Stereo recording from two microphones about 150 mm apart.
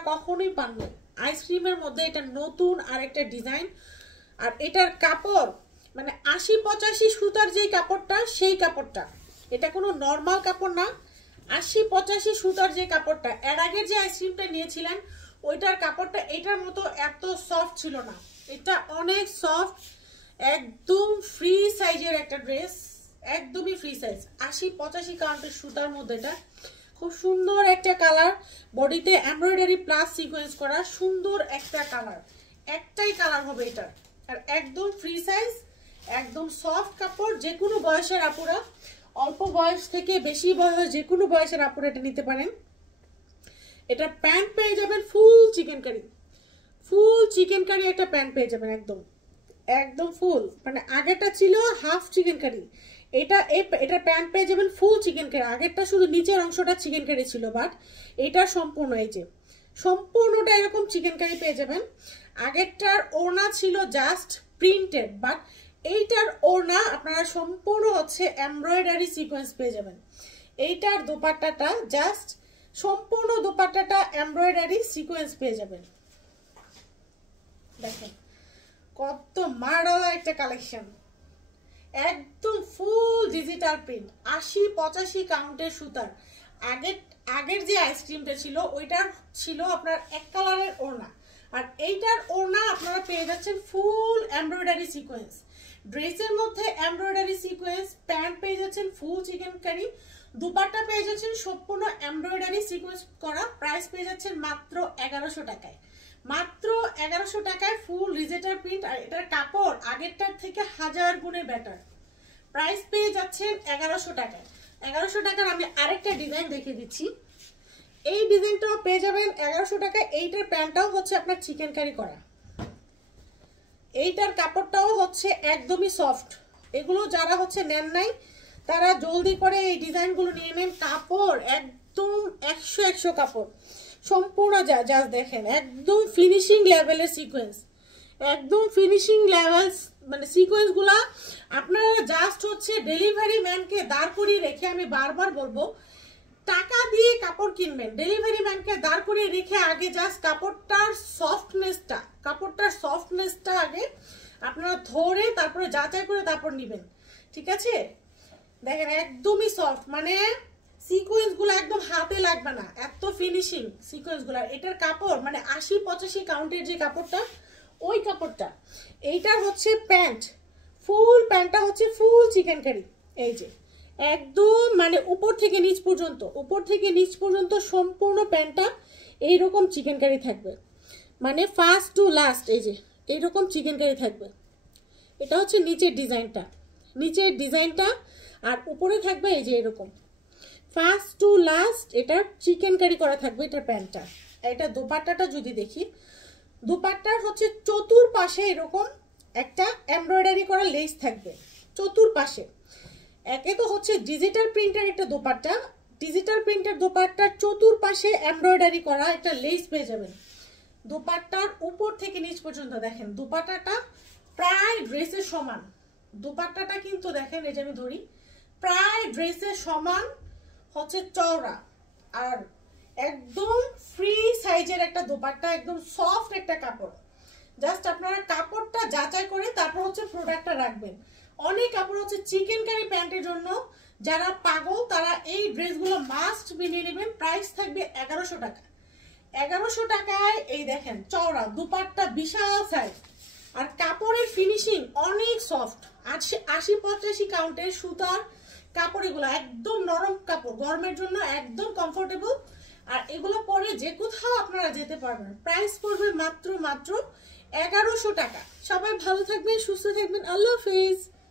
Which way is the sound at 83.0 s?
20° right (ahead or behind).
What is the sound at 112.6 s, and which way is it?
A woman's voice, 20° right (ahead or behind).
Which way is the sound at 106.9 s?
20° right (ahead or behind).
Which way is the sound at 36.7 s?
25° right (ahead or behind).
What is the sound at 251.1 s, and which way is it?
A woman's voice, 20° right (ahead or behind).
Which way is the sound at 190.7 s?
30° right (ahead or behind).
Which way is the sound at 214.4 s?
20° right (ahead or behind).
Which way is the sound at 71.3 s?
25° right (ahead or behind).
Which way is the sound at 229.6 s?
25° right (ahead or behind).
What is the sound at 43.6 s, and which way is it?
A woman's voice, 30° right (ahead or behind).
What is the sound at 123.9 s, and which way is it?
A woman's voice, 25° right (ahead or behind).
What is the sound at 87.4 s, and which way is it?
A woman's voice, 25° right (ahead or behind).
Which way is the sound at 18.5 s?
25° right (ahead or behind).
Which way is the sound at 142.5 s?
30° right (ahead or behind).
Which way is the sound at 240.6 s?
20° right (ahead or behind).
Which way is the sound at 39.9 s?
25° right (ahead or behind).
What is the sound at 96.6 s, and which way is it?
A woman's voice, 20° right (ahead or behind).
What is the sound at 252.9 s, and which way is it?
A woman's voice, 25° right (ahead or behind).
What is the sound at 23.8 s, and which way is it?
A woman's voice, 25° right (ahead or behind).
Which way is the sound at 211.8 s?
25° right (ahead or behind).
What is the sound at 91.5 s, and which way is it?
A woman's voice, 25° right (ahead or behind).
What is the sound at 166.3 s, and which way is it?
A woman's voice, 25° right (ahead or behind).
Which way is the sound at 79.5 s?
25° right (ahead or behind).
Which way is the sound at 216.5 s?
20° right (ahead or behind).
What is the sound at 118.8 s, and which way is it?
Speech, 25° right (ahead or behind).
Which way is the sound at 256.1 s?
20° right (ahead or behind).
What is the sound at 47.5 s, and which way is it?
A woman's voice, 35° right (ahead or behind).